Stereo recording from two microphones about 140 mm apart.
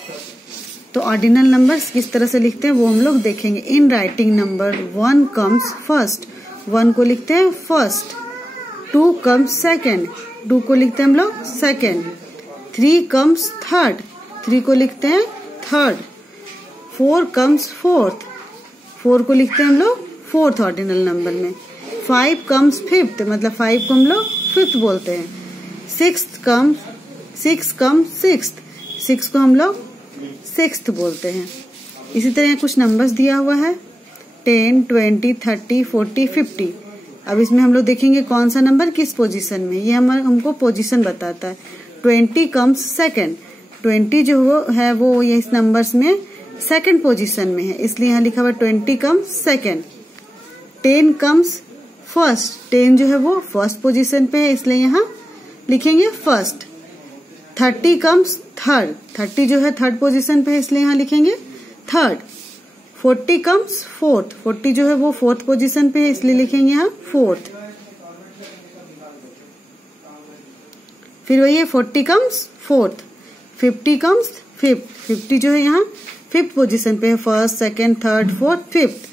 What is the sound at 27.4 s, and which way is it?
A woman's voice, 25° left (ahead or behind).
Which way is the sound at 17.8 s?
20° left (ahead or behind).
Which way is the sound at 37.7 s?
20° left (ahead or behind).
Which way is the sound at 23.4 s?
20° left (ahead or behind).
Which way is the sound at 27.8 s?
Centre (ahead or behind).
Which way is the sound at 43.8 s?
20° left (ahead or behind).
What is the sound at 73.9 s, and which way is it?
Speech, centre (ahead or behind).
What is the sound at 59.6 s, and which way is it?
Speech, 20° left (ahead or behind).